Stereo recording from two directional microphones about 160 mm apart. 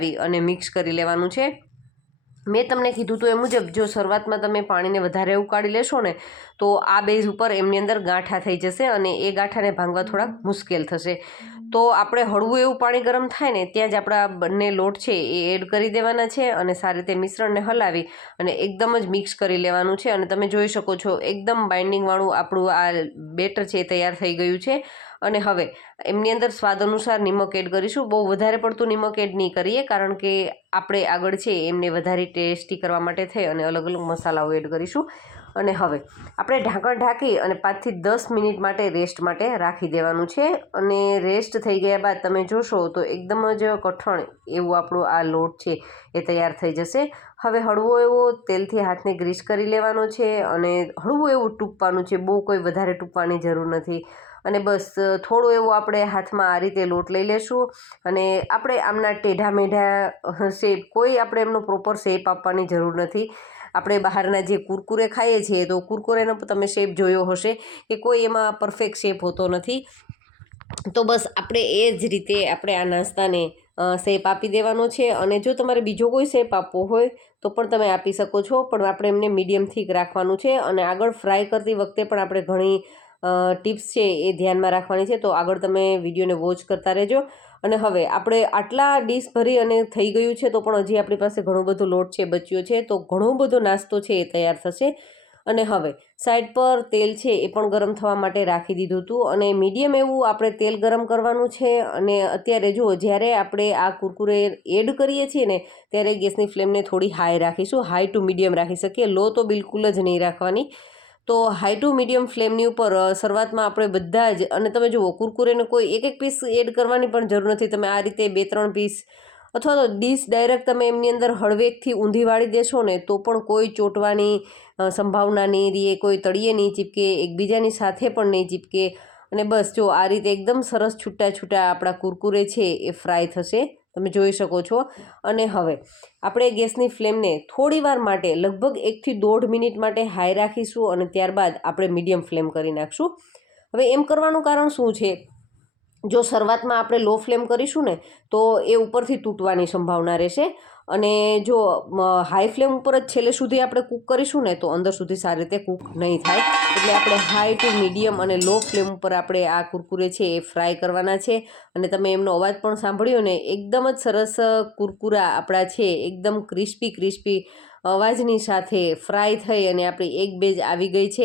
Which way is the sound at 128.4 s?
35° left (ahead or behind).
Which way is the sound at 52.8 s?
25° left (ahead or behind).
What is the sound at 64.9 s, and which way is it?
Speech, 20° left (ahead or behind).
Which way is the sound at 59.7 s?
15° left (ahead or behind).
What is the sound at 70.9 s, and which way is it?
A woman's voice, 45° left (ahead or behind).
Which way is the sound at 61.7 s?
20° left (ahead or behind).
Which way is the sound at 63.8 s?
15° left (ahead or behind).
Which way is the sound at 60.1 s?
35° left (ahead or behind).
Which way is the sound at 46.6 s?
35° left (ahead or behind).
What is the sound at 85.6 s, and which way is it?
Speech, 30° left (ahead or behind).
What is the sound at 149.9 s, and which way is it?
Speech, 35° left (ahead or behind).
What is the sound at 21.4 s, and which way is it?
Speech, 25° left (ahead or behind).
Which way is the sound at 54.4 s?
30° left (ahead or behind).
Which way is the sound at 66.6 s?
25° left (ahead or behind).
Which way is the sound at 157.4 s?
40° left (ahead or behind).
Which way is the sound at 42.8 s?
35° left (ahead or behind).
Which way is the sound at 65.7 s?
45° left (ahead or behind).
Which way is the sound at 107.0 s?
35° left (ahead or behind).